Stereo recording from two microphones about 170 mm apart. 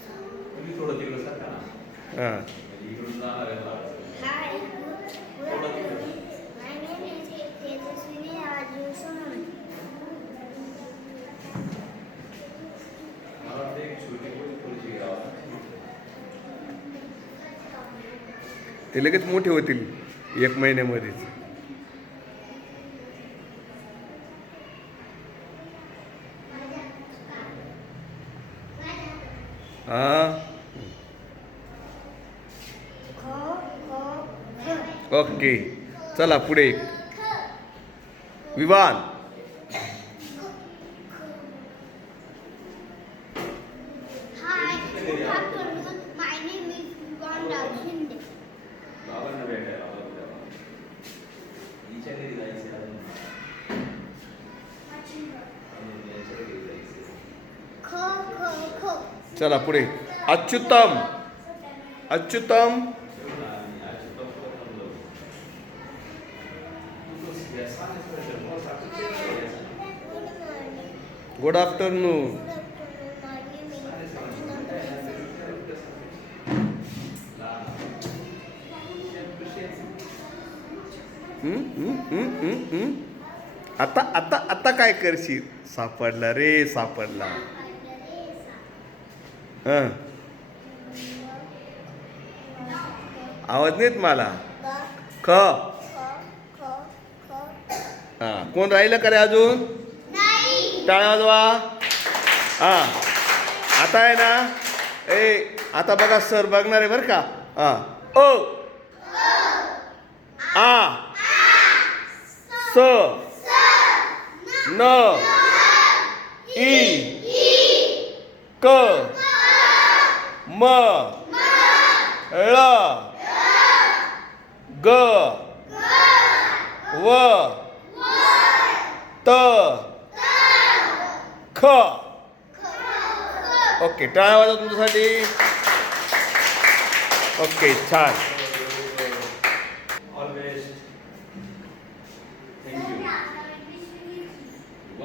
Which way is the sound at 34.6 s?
10° right (ahead or behind).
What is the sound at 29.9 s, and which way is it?
Mantra, 15° right (ahead or behind).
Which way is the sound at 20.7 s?
10° right (ahead or behind).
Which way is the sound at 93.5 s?
15° right (ahead or behind).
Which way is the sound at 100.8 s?
5° right (ahead or behind).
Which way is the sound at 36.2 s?
Centre (ahead or behind).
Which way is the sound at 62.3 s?
5° right (ahead or behind).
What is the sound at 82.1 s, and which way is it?
Music, 10° right (ahead or behind).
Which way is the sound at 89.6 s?
20° right (ahead or behind).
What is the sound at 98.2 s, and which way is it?
Speech, 5° right (ahead or behind).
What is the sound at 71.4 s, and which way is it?
A man's voice, 5° right (ahead or behind).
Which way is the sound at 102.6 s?
10° right (ahead or behind).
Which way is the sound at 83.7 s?
10° right (ahead or behind).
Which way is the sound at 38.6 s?
20° right (ahead or behind).